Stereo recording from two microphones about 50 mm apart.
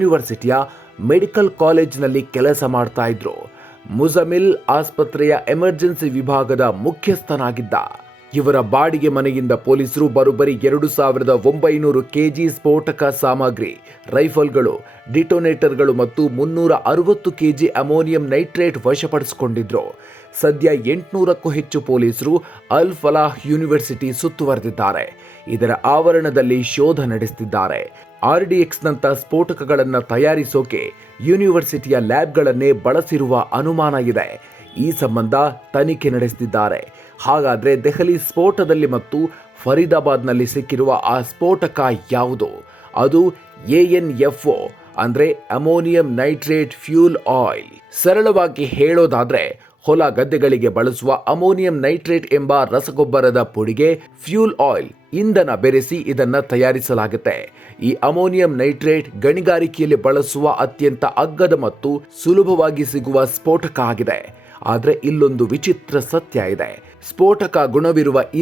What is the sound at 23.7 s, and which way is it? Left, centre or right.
Speech, right.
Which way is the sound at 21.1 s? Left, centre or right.
Right.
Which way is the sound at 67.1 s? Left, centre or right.
Centre.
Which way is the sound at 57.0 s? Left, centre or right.
Right.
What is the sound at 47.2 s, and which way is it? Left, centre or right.
Speech, right.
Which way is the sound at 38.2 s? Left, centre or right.
Right.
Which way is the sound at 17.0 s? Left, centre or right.
Centre.